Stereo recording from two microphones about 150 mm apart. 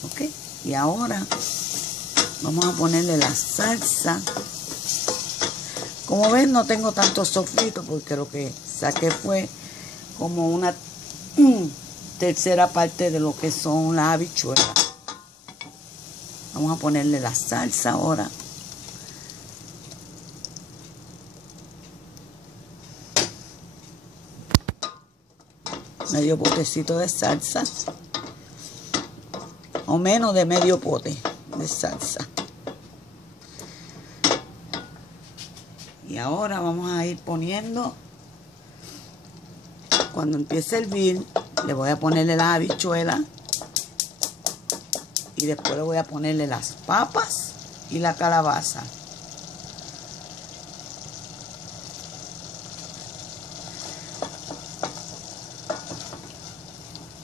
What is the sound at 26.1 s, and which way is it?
Speech, 15° left (ahead or behind).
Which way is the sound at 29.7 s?
25° left (ahead or behind).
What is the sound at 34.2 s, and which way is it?
Tick-tock, 30° left (ahead or behind).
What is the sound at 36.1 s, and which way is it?
Speech, 15° left (ahead or behind).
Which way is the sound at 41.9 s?
15° left (ahead or behind).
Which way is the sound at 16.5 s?
20° left (ahead or behind).